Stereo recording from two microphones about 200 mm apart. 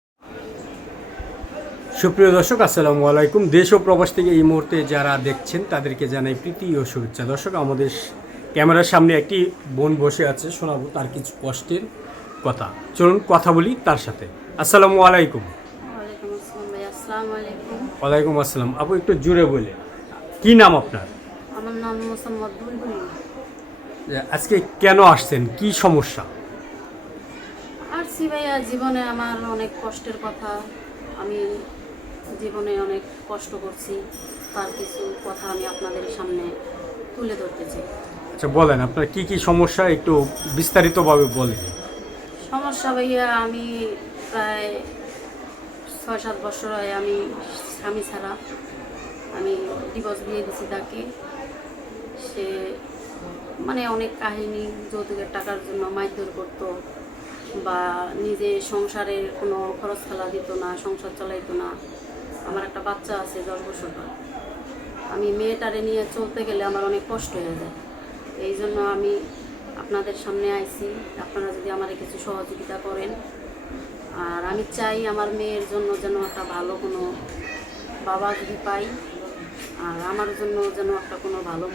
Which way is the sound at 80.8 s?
Centre (ahead or behind).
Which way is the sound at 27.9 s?
Centre (ahead or behind).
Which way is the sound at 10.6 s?
25° right (ahead or behind).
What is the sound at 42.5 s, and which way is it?
A woman's voice, centre (ahead or behind).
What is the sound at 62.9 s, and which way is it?
A woman's voice, centre (ahead or behind).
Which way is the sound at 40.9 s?
Centre (ahead or behind).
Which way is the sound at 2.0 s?
Centre (ahead or behind).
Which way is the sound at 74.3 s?
Centre (ahead or behind).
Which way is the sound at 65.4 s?
Centre (ahead or behind).